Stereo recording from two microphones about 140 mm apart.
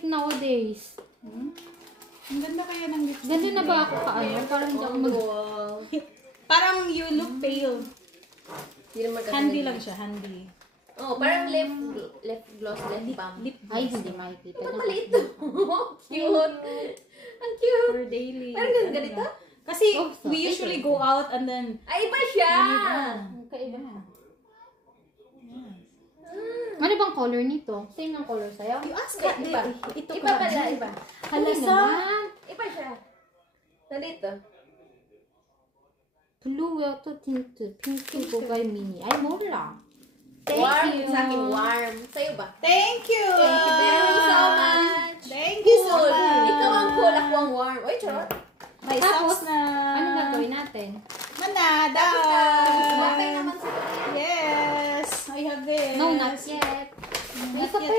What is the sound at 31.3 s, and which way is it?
A woman's voice, 35° left (ahead or behind).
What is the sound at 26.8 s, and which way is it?
A woman's voice, 30° right (ahead or behind).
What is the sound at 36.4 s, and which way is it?
A woman's voice, 35° right (ahead or behind).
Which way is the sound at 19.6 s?
30° left (ahead or behind).